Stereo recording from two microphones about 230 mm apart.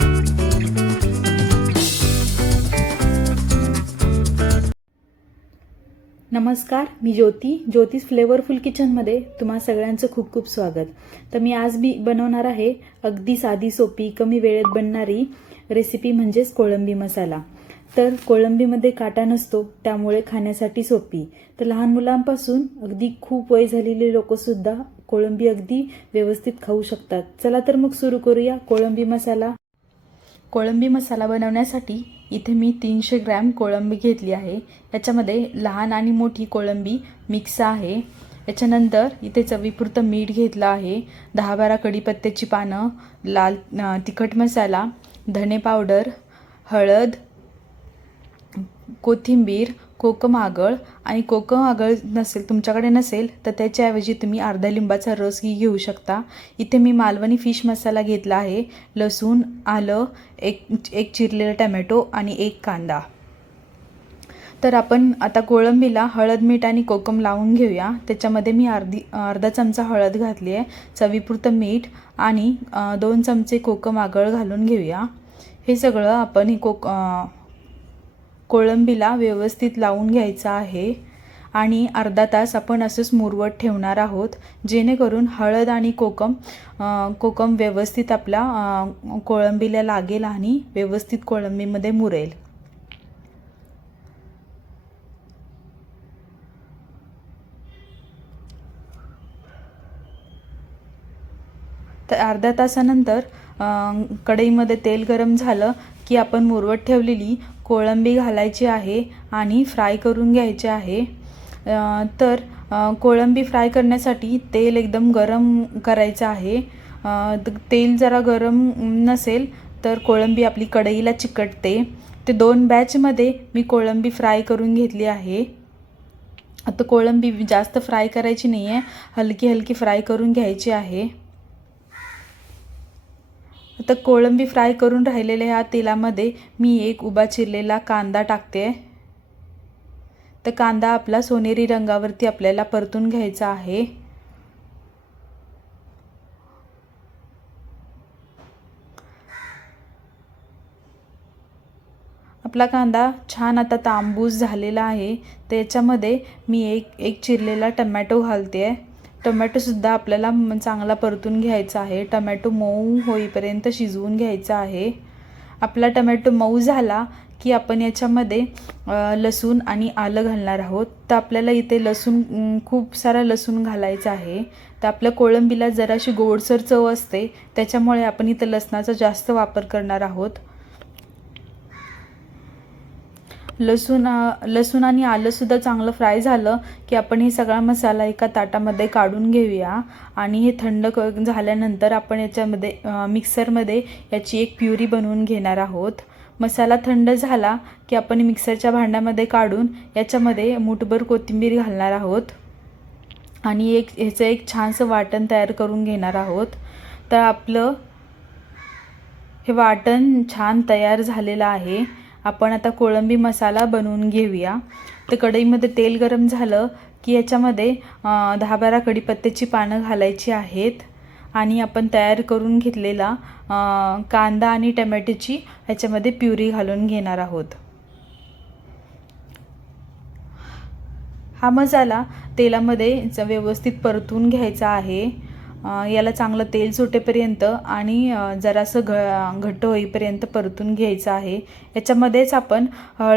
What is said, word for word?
नमस्कार, मी ज्योती ज्योतिष फ्लेवरफुल किचनमध्ये तुम्हा सगळ्यांचं खूप खूप स्वागत. तर मी आज मी बनवणार आहे अगदी साधी सोपी कमी वेळेत बनणारी रेसिपी म्हणजेच कोळंबी मसाला. तर कोळंबीमध्ये काटा नसतो, त्यामुळे खाण्यासाठी सोपी. तर लहान मुलांपासून अगदी खूप वय झालेले लोक सुद्धा कोळंबी अगदी व्यवस्थित खाऊ शकतात. चला तर मग सुरू करूया कोळंबी मसाला. कोळंबी मसाला बनवण्यासाठी इथे मी तीनशे ग्रॅम कोळंबी घेतली आहे. याच्यामध्ये लहान आणि मोठी कोळंबी मिक्स आहे. याच्यानंतर इथे चवीपुरतं मीठ घेतलं आहे, दहा बारा कढीपत्त्याची पानं, लाल तिखट मसाला, धणे पावडर, हळद, कोथिंबीर, कोकम आगळ. आणि कोकम आगळ नसेल तुमच्याकडे नसेल तर त्याच्याऐवजी तुम्ही अर्धा लिंबाचा रसही घेऊ शकता. इथे मी मालवणी फिश मसाला घेतला आहे, लसूण, आलं, एक एक चिरलेला टमॅटो आणि एक कांदा. तर आपण आता कोळंबीला हळद, मीठ आणि कोकम लावून घेऊया. त्याच्यामध्ये मी अर्धी अर्धा चमचा हळद घातली आहे, चवीपुरतं मीठ आणि दोन चमचे कोकम आगळ घालून घेऊया. हे सगळं आपण ही कोक कोळंबीला व्यवस्थित लावून घ्यायचं आहे आणि अर्धा तास आपण असंच मुरवत ठेवणार आहोत, जेणेकरून हळद आणि कोकम कोकम व्यवस्थित आपला कोळंबीला लागेल आणि व्यवस्थित कोळंबीमध्ये मुरेल. तर अर्ध्या तासानंतर कढईमध्ये तेल गरम झालं की आपण मुरवत ठेवलेली कोळंबी घालायची आहे आणि फ्राय करून घ्यायचे आहे. तर कोळंबी फ्राय करण्यासाठी तेल एकदम गरम करायचं आहे. तेल जरा गरम नसेल तर कोळंबी आपली कढईला चिकटते. ते दोन बॅचमध्ये मी कोळंबी फ्राय करून घेतली आहे. आता कोळंबी जास्त फ्राय करायची नाही आहे, हलकी हलकी फ्राय करून घ्यायची आहे. आता कोळंबी फ्राय करून राहिलेल्या ह्या तेलामध्ये मी एक उभा चिरलेला कांदा टाकते. तर कांदा आपला सोनेरी रंगावरती आपल्याला परतून घ्यायचा आहे. आपला कांदा छान आता तांबूस झालेला आहे. त्याच्यामध्ये मी एक एक चिरलेला टमॅटो घालते. टमॅटोसुद्धा आपल्याला चांगला परतून घ्यायचा आहे. टमॅटो मऊ होईपर्यंत शिजवून घ्यायचा आहे. आपला टमॅटो मऊ झाला की आपण याच्यामध्ये लसूण आणि आलं घालणार आहोत. तर आपल्याला इथे लसूण खूप सारा लसूण घालायचा आहे. तर आपल्या कोळंबीला जराशी गोडसर चव असते, त्याच्यामुळे आपण इथं लसणाचा जास्त वापर करणार आहोत. लसूण लसूण आणि आलंसुद्धा चांगलं फ्राय झालं की आपण हे सगळा मसाला एका ताटामध्ये काढून घेऊया आणि हे थंड क झाल्यानंतर आपण याच्यामध्ये मिक्सरमध्ये याची एक प्युरी बनवून घेणार आहोत. मसाला थंड झाला की आपण मिक्सरच्या भांड्यामध्ये काढून याच्यामध्ये मूठभर कोथिंबीर घालणार आहोत आणि एक ह्याचं एक छानसं वाटण तयार करून घेणार आहोत. तर आपलं हे वाटण छान तयार झालेलं आहे. आपण आता कोळंबी मसाला बनवून घेऊया. तर कढईमध्ये तेल गरम झालं की याच्यामध्ये दहा बारा कढीपत्त्याची पानं घालायची आहेत आणि आपण तयार करून घेतलेला कांदा आणि टमॅटोची याच्यामध्ये प्युरी घालून घेणार आहोत. हा मसाला तेलामध्ये व्यवस्थित परतून घ्यायचा आहे. याला चांगलं तेल सुटेपर्यंत आणि जरासं घ घट्ट होईपर्यंत परतून घ्यायचं आहे. याच्यामध्येच आपण हळद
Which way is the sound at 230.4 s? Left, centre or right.
Centre.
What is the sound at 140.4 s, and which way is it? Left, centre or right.
A woman's voice, centre.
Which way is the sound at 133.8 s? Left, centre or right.
Centre.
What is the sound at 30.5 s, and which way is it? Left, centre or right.
A woman's voice, centre.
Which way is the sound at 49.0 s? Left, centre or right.
Centre.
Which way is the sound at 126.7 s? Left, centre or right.
Centre.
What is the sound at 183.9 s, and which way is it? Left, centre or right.
Speech, centre.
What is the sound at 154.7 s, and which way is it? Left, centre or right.
A woman's voice, centre.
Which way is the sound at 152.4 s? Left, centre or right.
Centre.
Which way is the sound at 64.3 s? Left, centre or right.
Centre.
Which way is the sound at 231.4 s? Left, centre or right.
Centre.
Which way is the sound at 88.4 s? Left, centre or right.
Centre.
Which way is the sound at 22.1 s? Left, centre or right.
Centre.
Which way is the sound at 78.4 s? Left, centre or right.
Centre.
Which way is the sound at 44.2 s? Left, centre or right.
Centre.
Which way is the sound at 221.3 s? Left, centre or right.
Centre.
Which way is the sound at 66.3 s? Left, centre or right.
Centre.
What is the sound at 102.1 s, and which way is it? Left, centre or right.
A woman's voice, centre.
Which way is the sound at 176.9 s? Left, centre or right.
Centre.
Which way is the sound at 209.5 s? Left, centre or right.
Centre.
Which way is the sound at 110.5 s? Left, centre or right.
Centre.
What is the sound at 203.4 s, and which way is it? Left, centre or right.
A woman's voice, centre.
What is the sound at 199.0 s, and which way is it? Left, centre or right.
A woman's voice, centre.